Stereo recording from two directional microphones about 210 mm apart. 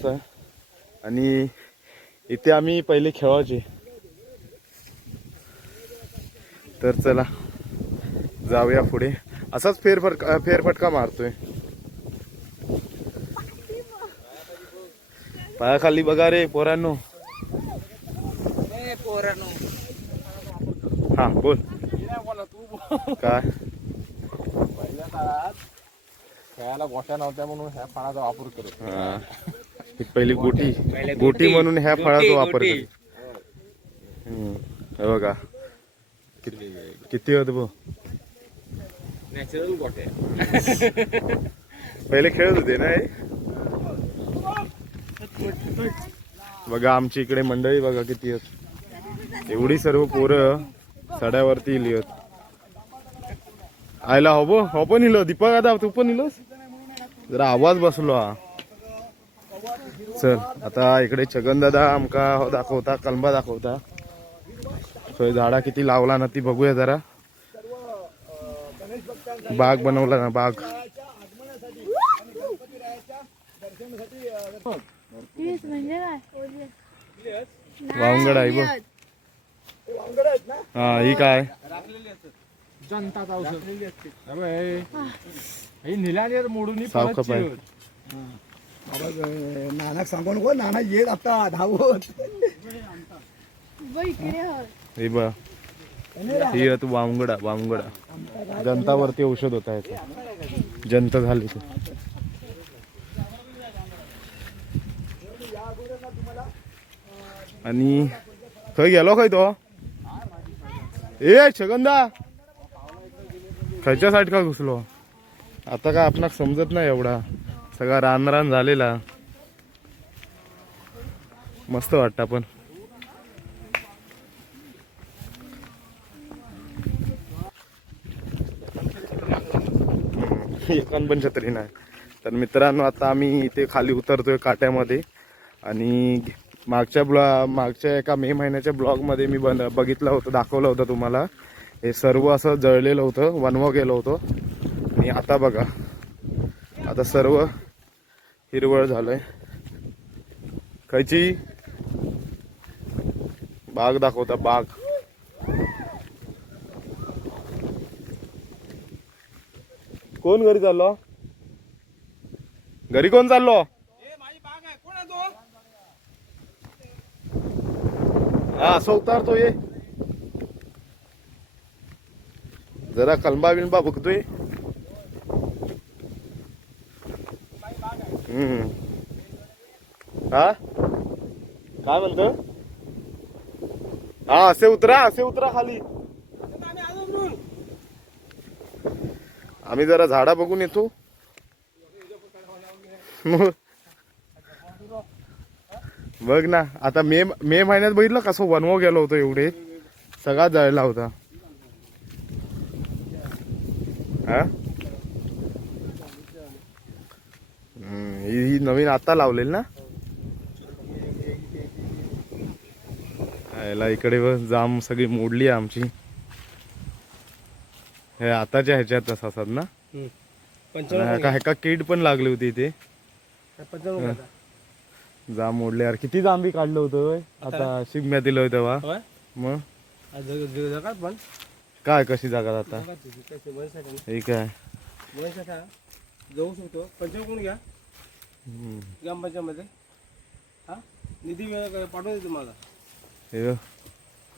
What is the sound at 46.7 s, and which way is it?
Speech, centre (ahead or behind).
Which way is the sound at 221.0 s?
Centre (ahead or behind).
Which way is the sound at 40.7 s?
45° right (ahead or behind).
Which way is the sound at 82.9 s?
40° right (ahead or behind).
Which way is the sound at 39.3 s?
60° right (ahead or behind).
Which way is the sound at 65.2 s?
25° right (ahead or behind).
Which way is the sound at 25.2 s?
10° right (ahead or behind).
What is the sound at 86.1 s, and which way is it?
Speech, 35° right (ahead or behind).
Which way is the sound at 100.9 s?
15° right (ahead or behind).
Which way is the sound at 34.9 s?
20° right (ahead or behind).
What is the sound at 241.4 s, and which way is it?
Speech, 40° left (ahead or behind).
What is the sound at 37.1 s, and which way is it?
Speech, 20° right (ahead or behind).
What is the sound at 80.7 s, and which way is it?
A man's voice, 10° right (ahead or behind).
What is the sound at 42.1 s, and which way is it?
Speech, 10° right (ahead or behind).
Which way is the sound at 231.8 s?
15° right (ahead or behind).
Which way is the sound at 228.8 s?
25° right (ahead or behind).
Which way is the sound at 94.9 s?
10° right (ahead or behind).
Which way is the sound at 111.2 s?
20° right (ahead or behind).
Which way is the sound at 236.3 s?
45° left (ahead or behind).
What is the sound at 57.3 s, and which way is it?
Speech, 5° left (ahead or behind).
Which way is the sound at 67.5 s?
15° left (ahead or behind).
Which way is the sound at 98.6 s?
15° right (ahead or behind).